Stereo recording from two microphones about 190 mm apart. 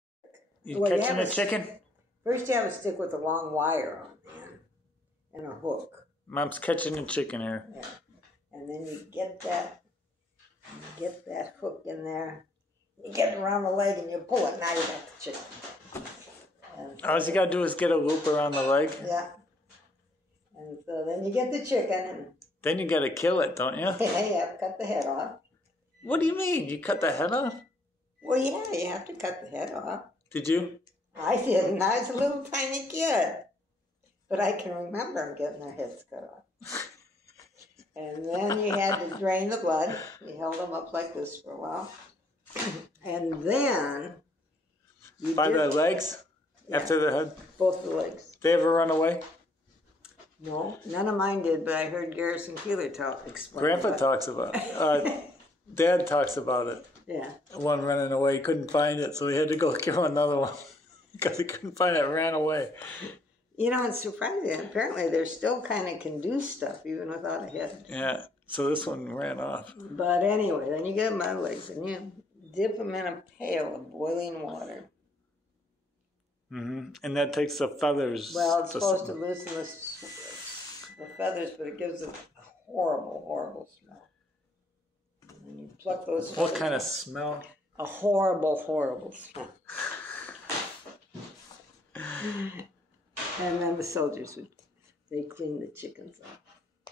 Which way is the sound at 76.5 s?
Centre (ahead or behind).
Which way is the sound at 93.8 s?
15° right (ahead or behind).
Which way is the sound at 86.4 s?
Centre (ahead or behind).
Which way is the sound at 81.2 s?
10° right (ahead or behind).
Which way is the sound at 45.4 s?
15° left (ahead or behind).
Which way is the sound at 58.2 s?
15° left (ahead or behind).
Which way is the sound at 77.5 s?
Centre (ahead or behind).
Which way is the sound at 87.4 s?
10° right (ahead or behind).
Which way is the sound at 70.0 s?
5° right (ahead or behind).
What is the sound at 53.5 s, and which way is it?
Speech, 15° left (ahead or behind).